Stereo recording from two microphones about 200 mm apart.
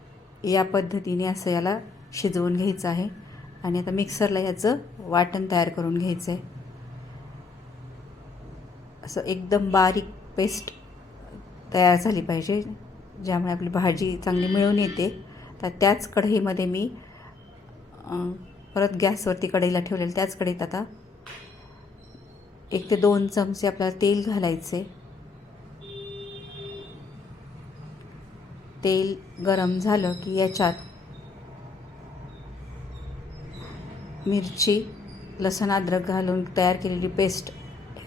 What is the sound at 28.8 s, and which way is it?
A woman's voice, 20° left (ahead or behind).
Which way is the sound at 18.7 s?
15° left (ahead or behind).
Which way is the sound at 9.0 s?
15° left (ahead or behind).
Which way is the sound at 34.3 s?
15° left (ahead or behind).